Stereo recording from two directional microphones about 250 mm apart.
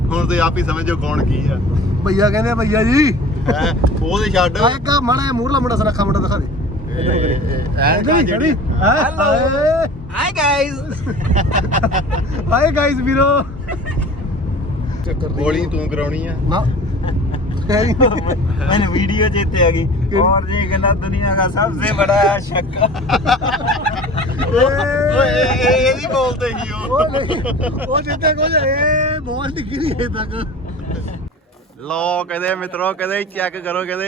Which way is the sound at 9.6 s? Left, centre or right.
Centre.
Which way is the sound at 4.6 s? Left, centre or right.
Centre.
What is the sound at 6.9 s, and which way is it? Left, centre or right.
Speech, right.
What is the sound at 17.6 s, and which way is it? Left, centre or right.
Speech, centre.